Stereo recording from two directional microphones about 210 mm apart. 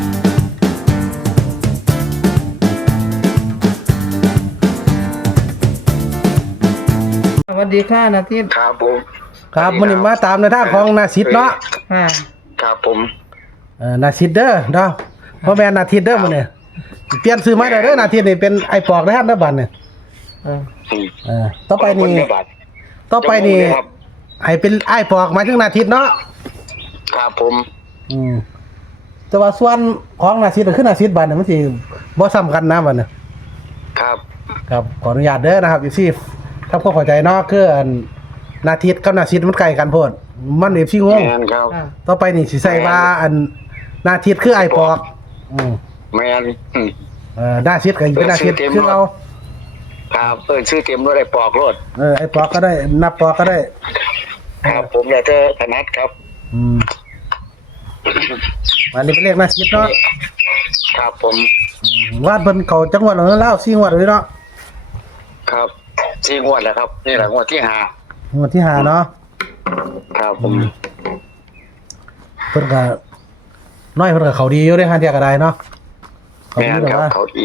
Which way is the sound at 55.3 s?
50° left (ahead or behind).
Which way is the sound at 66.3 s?
50° left (ahead or behind).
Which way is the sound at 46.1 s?
45° left (ahead or behind).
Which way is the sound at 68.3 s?
15° right (ahead or behind).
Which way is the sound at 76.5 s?
20° right (ahead or behind).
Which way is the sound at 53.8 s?
55° left (ahead or behind).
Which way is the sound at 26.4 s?
10° right (ahead or behind).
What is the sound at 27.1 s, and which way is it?
A man's voice, 55° left (ahead or behind).